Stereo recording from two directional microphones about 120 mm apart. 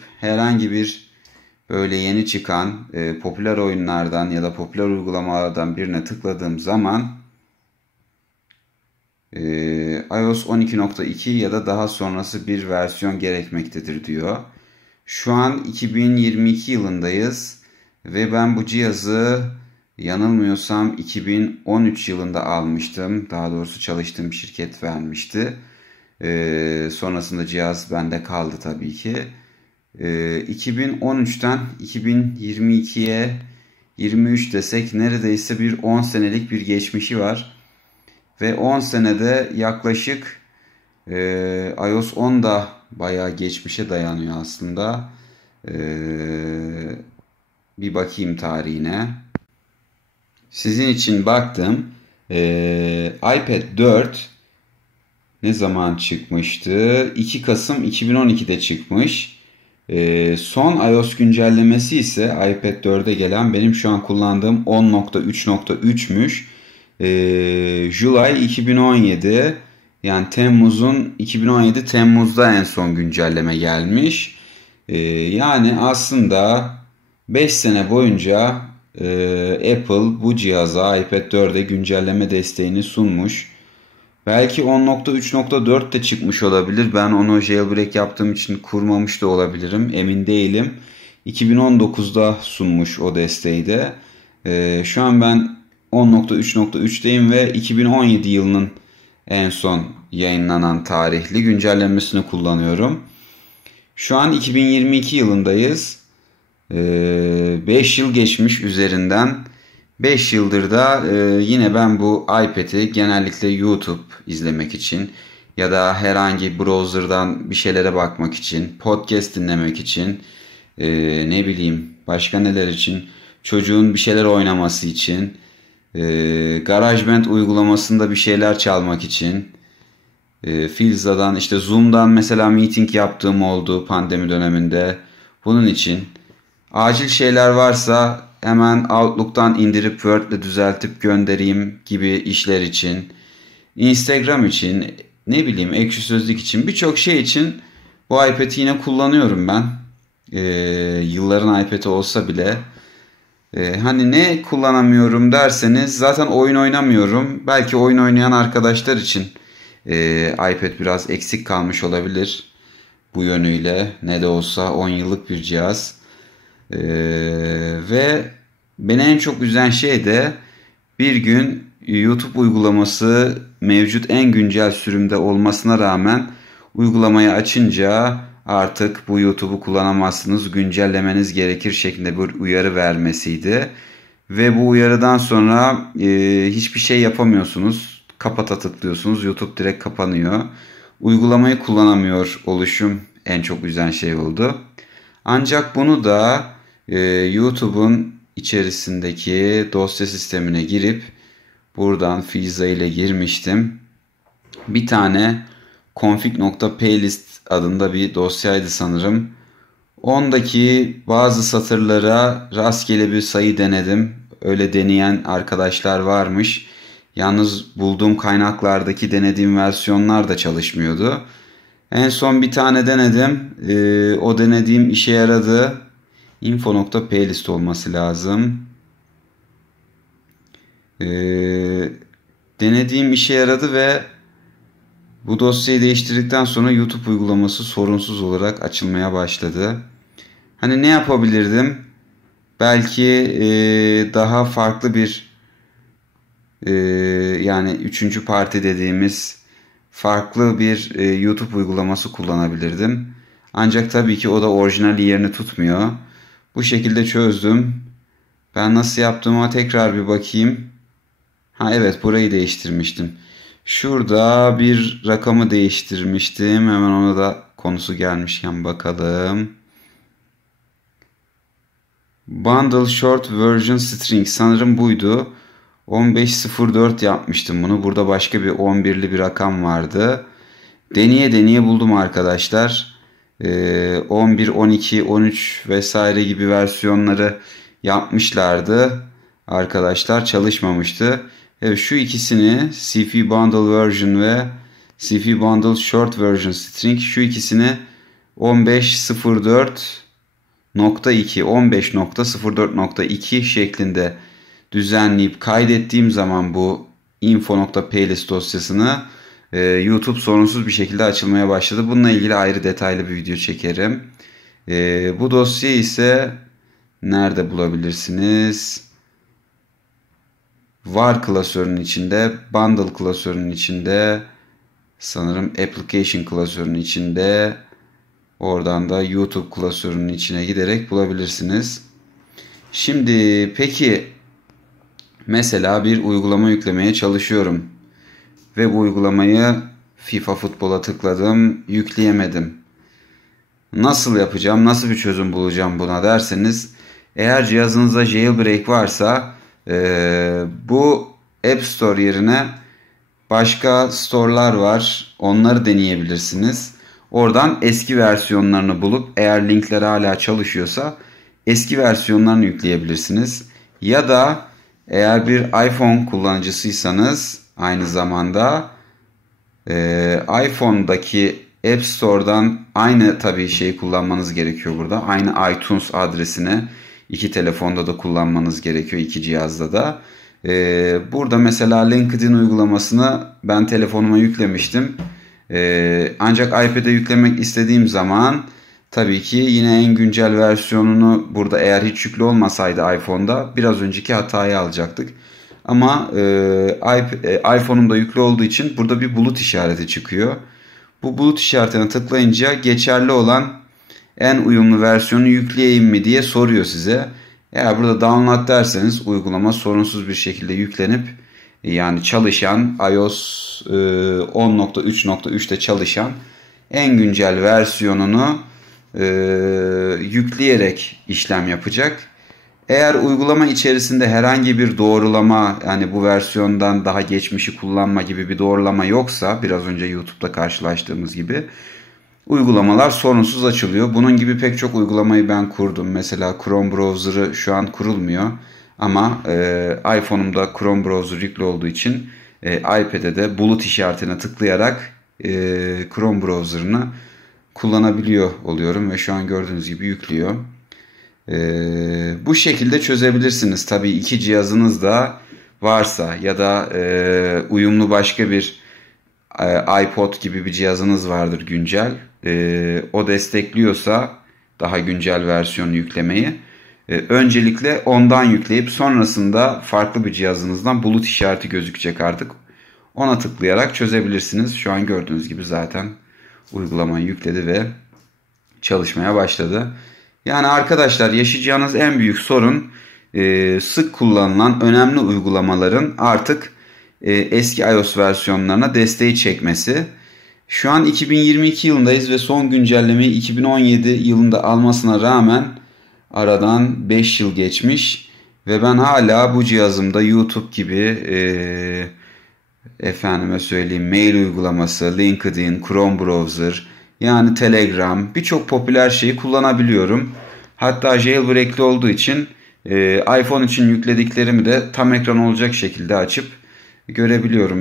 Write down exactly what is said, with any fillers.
herhangi bir böyle yeni çıkan e, popüler oyunlardan ya da popüler uygulamalardan birine tıkladığım zaman e, iOS on iki nokta iki ya da daha sonrası bir versiyon gerekmektedir diyor. Şu an iki bin yirmi iki yılındayız ve ben bu cihazı yanılmıyorsam iki bin on üç yılında almıştım. Daha doğrusu çalıştığım şirket vermişti. Ee, sonrasında cihaz bende kaldı tabii ki. Ee, iki bin on üçten iki bin yirmi ikiye yirmi üç desek neredeyse bir on senelik bir geçmişi var. Ve on senede yaklaşık e, iOS on da bayağı geçmişe dayanıyor aslında. Ee, bir bakayım tarihine. Sizin için baktım. Ee, iPad dört ne zaman çıkmıştı? iki Kasım iki bin on iki'de çıkmış. Ee, son iOS güncellemesi ise iPad dört'e gelen benim şu an kullandığım on nokta üç nokta üç'müş. Ee, July iki bin on yedi, yani Temmuz'un iki bin on yedi Temmuz'da en son güncelleme gelmiş. Ee, yani aslında beş sene boyunca e, Apple bu cihaza iPad dört'e güncelleme desteğini sunmuş. Belki on nokta üç nokta dört de çıkmış olabilir. Ben onu jailbreak yaptığım için kurmamış da olabilirim. Emin değilim. iki bin on dokuz'da sunmuş o desteği de. Ee, şu an ben on nokta üç nokta üç'teyim ve iki bin on yedi yılının en son yayınlanan tarihli güncellemesini kullanıyorum. Şu an iki bin yirmi iki yılındayız. Ee, beş yıl geçmiş üzerinden. beş yıldır da e, yine ben bu iPad'i genellikle YouTube izlemek için ya da herhangi browser'dan bir şeylere bakmak için, podcast dinlemek için, e, ne bileyim başka neler için, çocuğun bir şeyler oynaması için, e, GarageBand uygulamasında bir şeyler çalmak için, e, Filza'dan işte Zoom'dan mesela meeting yaptığım oldu pandemi döneminde. Bunun için acil şeyler varsa hemen Outlook'tan indirip Word'le düzeltip göndereyim gibi işler için, Instagram için, ne bileyim Ekşi Sözlük için, birçok şey için bu iPad'i yine kullanıyorum ben. Ee, yılların iPad'i olsa bile. Ee, hani ne kullanamıyorum derseniz zaten oyun oynamıyorum. Belki oyun oynayan arkadaşlar için e, iPad biraz eksik kalmış olabilir bu yönüyle. Ne de olsa on yıllık bir cihaz. Ee, ve beni en çok üzen şey de bir gün YouTube uygulaması mevcut en güncel sürümde olmasına rağmen uygulamayı açınca artık bu YouTube'u kullanamazsınız, güncellemeniz gerekir şeklinde bir uyarı vermesiydi. Ve bu uyarıdan sonra e, hiçbir şey yapamıyorsunuz. Kapata tıklıyorsunuz, YouTube direkt kapanıyor. Uygulamayı kullanamıyor oluşum en çok üzen şey oldu. Ancak bunu da e, YouTube'un içerisindeki dosya sistemine girip buradan Filza ile girmiştim. Bir tane config.playlist adında bir dosyaydı sanırım. Ondaki bazı satırlara rastgele bir sayı denedim. Öyle deneyen arkadaşlar varmış. Yalnız bulduğum kaynaklardaki denediğim versiyonlar da çalışmıyordu. En son bir tane denedim. Ee, o denediğim işe yaradı. info.playlist olması lazım. Ee, denediğim işe yaradı ve bu dosyayı değiştirdikten sonra YouTube uygulaması sorunsuz olarak açılmaya başladı. Hani ne yapabilirdim? Belki e, daha farklı bir e, yani üçüncü parti dediğimiz farklı bir e, YouTube uygulaması kullanabilirdim. Ancak tabii ki o da orijinali yerini tutmuyor. Bu şekilde çözdüm. Ben nasıl yaptığıma tekrar bir bakayım. Ha evet, burayı değiştirmiştim. Şurada bir rakamı değiştirmiştim. Hemen ona da konusu gelmişken bakalım. Bundle short version string sanırım buydu. on beş sıfır dört yapmıştım bunu. Burada başka bir on birli bir rakam vardı. Deneye deneye buldum arkadaşlar. Ee, on bir, on iki, on üç vesaire gibi versiyonları yapmışlardı. Arkadaşlar çalışmamıştı. Evet, şu ikisini cf bundle version ve cf bundle short version string, şu ikisini on beş sıfır dört nokta iki on beş nokta sıfır dört nokta iki şeklinde düzenleyip kaydettiğim zaman bu info.plist dosyasını e, YouTube sorunsuz bir şekilde açılmaya başladı. Bununla ilgili ayrı detaylı bir video çekerim. E, bu dosya ise nerede bulabilirsiniz? Var klasörünün içinde, bundle klasörünün içinde, sanırım application klasörünün içinde, oradan da YouTube klasörünün içine giderek bulabilirsiniz. Şimdi peki mesela bir uygulama yüklemeye çalışıyorum ve bu uygulamayı FIFA futbola tıkladım, yükleyemedim. Nasıl yapacağım, nasıl bir çözüm bulacağım buna derseniz, eğer cihazınızda jailbreak varsa e, bu App Store yerine başka store'lar var, onları deneyebilirsiniz. Oradan eski versiyonlarını bulup, eğer linkler hala çalışıyorsa eski versiyonlarını yükleyebilirsiniz. Ya da eğer bir iPhone kullanıcısıysanız aynı zamanda e, iPhone'daki App Store'dan aynı tabii şeyi kullanmanız gerekiyor burada. Aynı iTunes adresini iki telefonda da kullanmanız gerekiyor, iki cihazda da. E, burada mesela LinkedIn uygulamasını ben telefonuma yüklemiştim. Ee, ancak iPad'e yüklemek istediğim zaman tabii ki yine en güncel versiyonunu burada, eğer hiç yüklü olmasaydı iPhone'da, biraz önceki hatayı alacaktık. Ama e, iPhone'umda yüklü olduğu için burada bir bulut işareti çıkıyor. Bu bulut işaretine tıklayınca geçerli olan en uyumlu versiyonu yükleyeyim mi diye soruyor size. Eğer burada download derseniz uygulama sorunsuz bir şekilde yüklenip, yani çalışan iOS on nokta üç nokta üç'te çalışan en güncel versiyonunu e, yükleyerek işlem yapacak. Eğer uygulama içerisinde herhangi bir doğrulama, yani bu versiyondan daha geçmişi kullanma gibi bir doğrulama yoksa, biraz önce YouTube'da karşılaştığımız gibi, uygulamalar sorunsuz açılıyor. Bunun gibi pek çok uygulamayı ben kurdum. Mesela Chrome browser'ı şu an kurulmuyor. Ama e, iPhone'umda Chrome browser yüklü olduğu için e, iPad'e de bulut işaretine tıklayarak e, Chrome browser'ını kullanabiliyor oluyorum. Ve şu an gördüğünüz gibi yüklüyor. E, bu şekilde çözebilirsiniz. Tabii iki cihazınız da varsa ya da e, uyumlu başka bir e, iPod gibi bir cihazınız vardır güncel. E, o destekliyorsa daha güncel versiyonu yüklemeyi. Öncelikle ondan yükleyip sonrasında farklı bir cihazınızdan bulut işareti gözükecek artık. Ona tıklayarak çözebilirsiniz. Şu an gördüğünüz gibi zaten uygulamayı yükledi ve çalışmaya başladı. Yani arkadaşlar, yaşayacağınız en büyük sorun sık kullanılan önemli uygulamaların artık eski iOS versiyonlarına desteği çekmesi. Şu an iki bin yirmi iki yılındayız ve son güncellemeyi iki bin on yedi yılında almasına rağmen aradan beş yıl geçmiş ve ben hala bu cihazımda YouTube gibi, e, efendime söyleyeyim, mail uygulaması, LinkedIn, Chrome browser, yani Telegram, birçok popüler şeyi kullanabiliyorum. Hatta jailbreak'li olduğu için e, iPhone için yüklediklerimi de tam ekran olacak şekilde açıp görebiliyorum.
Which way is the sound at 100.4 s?
30° left (ahead or behind).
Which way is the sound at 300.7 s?
30° left (ahead or behind).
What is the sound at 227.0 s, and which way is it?
Speech, 35° left (ahead or behind).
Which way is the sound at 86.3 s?
40° left (ahead or behind).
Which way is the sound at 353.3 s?
25° left (ahead or behind).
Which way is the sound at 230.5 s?
40° left (ahead or behind).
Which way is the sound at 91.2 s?
80° left.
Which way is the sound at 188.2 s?
25° left (ahead or behind).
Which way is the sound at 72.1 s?
25° left (ahead or behind).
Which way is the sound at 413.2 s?
45° left (ahead or behind).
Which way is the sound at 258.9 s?
30° left (ahead or behind).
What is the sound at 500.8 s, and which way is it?
Speech, 15° left (ahead or behind).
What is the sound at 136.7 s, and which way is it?
Speech, 30° left (ahead or behind).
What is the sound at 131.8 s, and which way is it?
Speech, 30° left (ahead or behind).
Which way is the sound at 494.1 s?
45° left (ahead or behind).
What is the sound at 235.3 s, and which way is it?
Speech, 45° left (ahead or behind).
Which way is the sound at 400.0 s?
30° left (ahead or behind).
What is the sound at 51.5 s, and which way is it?
Speech, 55° left (ahead or behind).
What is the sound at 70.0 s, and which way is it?
Speech, 75° left (ahead or behind).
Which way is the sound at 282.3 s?
35° left (ahead or behind).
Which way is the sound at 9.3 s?
30° left (ahead or behind).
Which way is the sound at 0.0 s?
25° left (ahead or behind).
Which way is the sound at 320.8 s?
30° left (ahead or behind).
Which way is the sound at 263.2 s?
45° left (ahead or behind).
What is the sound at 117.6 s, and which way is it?
Speech, 30° left (ahead or behind).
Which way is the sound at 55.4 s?
65° left (ahead or behind).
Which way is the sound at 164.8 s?
45° left (ahead or behind).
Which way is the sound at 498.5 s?
35° left (ahead or behind).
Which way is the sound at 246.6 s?
35° left (ahead or behind).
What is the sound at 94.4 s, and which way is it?
Speech, 75° left (ahead or behind).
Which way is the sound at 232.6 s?
35° left (ahead or behind).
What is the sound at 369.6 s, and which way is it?
Speech, 30° left (ahead or behind).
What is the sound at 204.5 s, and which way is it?
Speech, 35° left (ahead or behind).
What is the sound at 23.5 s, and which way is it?
Speech, 25° left (ahead or behind).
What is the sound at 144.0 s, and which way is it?
Speech, 40° left (ahead or behind).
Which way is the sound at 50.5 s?
30° left (ahead or behind).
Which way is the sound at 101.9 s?
60° left (ahead or behind).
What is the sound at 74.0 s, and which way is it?
Speech, 65° left (ahead or behind).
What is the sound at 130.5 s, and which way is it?
Speech, 45° left (ahead or behind).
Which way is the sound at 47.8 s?
30° left (ahead or behind).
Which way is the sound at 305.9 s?
30° left (ahead or behind).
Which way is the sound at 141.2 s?
30° left (ahead or behind).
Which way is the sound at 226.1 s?
45° left (ahead or behind).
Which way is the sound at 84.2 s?
85° left.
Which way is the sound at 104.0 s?
85° left.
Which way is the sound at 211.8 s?
35° left (ahead or behind).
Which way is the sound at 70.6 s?
90° left.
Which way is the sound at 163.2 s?
55° left (ahead or behind).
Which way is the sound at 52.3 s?
65° left (ahead or behind).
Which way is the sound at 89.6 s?
55° left (ahead or behind).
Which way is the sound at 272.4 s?
40° left (ahead or behind).